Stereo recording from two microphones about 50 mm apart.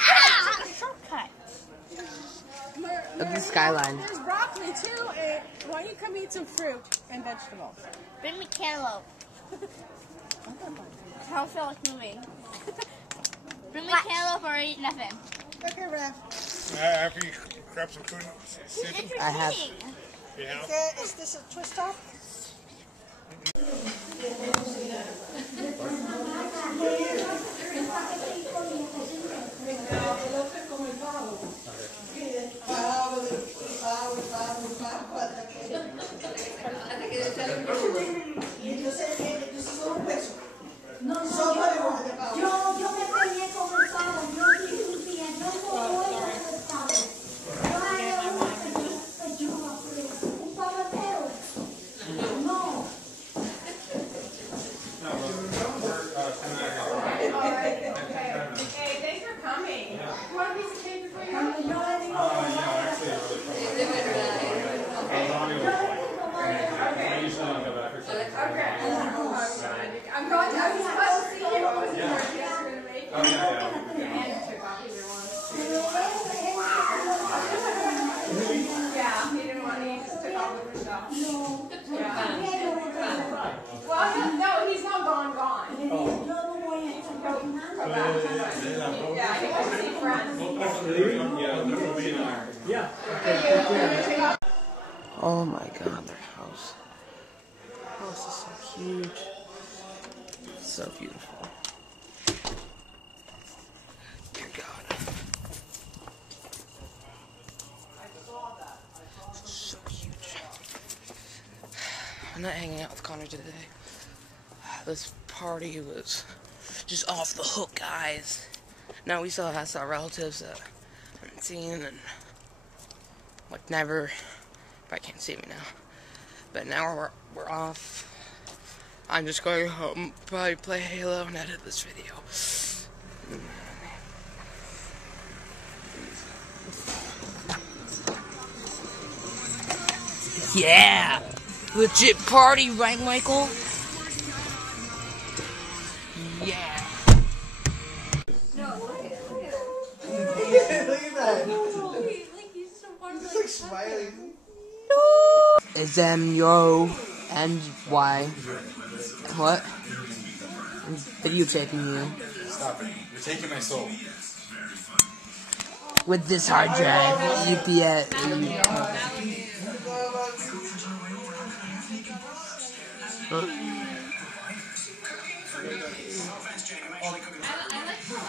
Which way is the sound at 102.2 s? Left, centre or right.
Right.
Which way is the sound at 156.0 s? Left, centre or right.
Right.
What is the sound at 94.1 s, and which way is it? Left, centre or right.
Music, centre.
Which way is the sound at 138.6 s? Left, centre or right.
Right.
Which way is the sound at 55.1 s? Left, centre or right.
Centre.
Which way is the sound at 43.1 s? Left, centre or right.
Centre.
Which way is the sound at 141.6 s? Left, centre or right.
Centre.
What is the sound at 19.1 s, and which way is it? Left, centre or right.
Speech, right.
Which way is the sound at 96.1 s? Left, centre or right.
Centre.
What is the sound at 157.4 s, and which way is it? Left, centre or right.
Speech, right.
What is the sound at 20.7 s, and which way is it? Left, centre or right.
Speech, centre.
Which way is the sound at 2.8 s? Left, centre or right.
Right.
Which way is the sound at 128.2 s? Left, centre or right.
Centre.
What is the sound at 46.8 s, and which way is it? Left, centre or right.
Dishes, centre.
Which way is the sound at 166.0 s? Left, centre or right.
Right.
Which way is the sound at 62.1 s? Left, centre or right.
Centre.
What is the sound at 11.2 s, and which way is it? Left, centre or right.
Speech, left.